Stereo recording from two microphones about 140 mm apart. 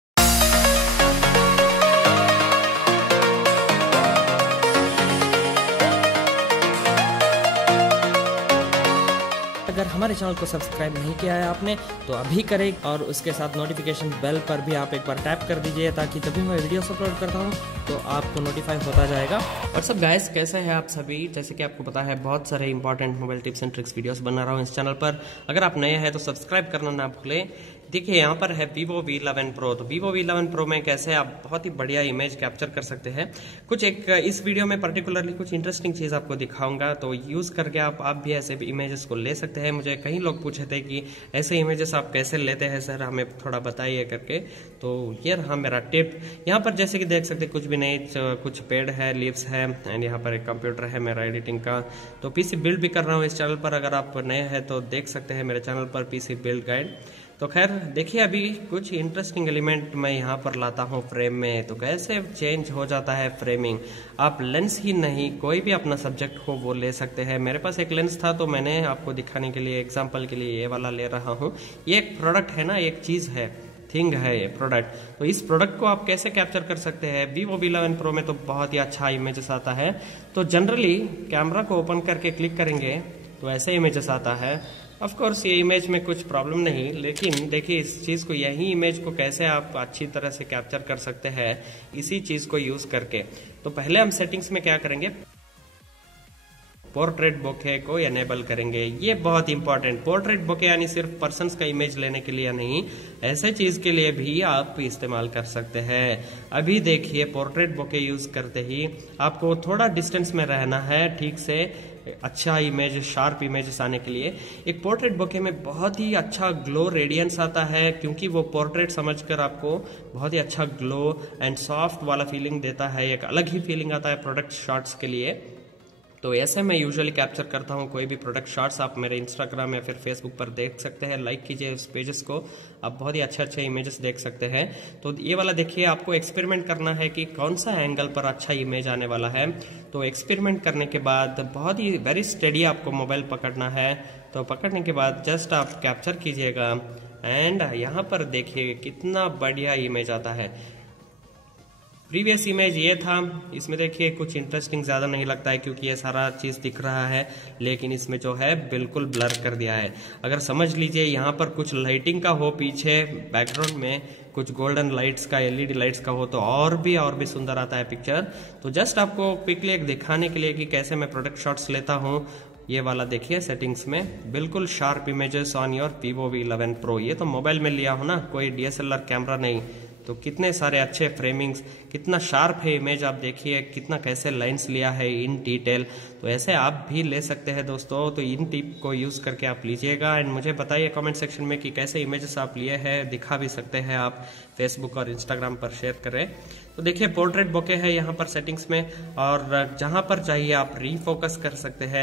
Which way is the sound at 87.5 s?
60° right (ahead or behind).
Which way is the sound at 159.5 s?
50° right (ahead or behind).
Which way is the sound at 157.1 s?
50° right (ahead or behind).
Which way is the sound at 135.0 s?
60° right (ahead or behind).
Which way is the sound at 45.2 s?
50° right (ahead or behind).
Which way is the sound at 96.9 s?
55° right (ahead or behind).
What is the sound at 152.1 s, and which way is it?
A man's voice, 55° right (ahead or behind).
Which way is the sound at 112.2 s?
50° right (ahead or behind).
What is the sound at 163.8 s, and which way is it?
A man's voice, 55° right (ahead or behind).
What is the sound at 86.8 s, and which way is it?
A man's voice, 50° right (ahead or behind).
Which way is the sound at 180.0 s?
55° right (ahead or behind).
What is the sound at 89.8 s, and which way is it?
A man's voice, 60° right (ahead or behind).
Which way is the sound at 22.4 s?
60° right (ahead or behind).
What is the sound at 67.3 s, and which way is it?
A man's voice, 45° right (ahead or behind).